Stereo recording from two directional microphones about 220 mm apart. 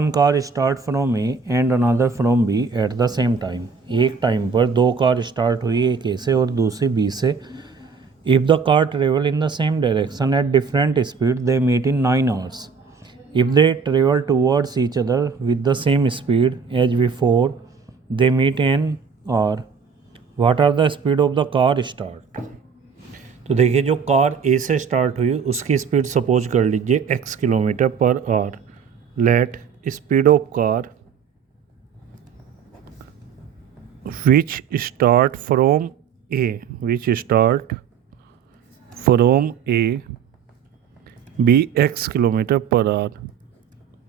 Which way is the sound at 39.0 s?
45° right (ahead or behind).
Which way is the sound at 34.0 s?
40° right (ahead or behind).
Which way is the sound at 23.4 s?
30° right (ahead or behind).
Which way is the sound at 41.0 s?
45° right (ahead or behind).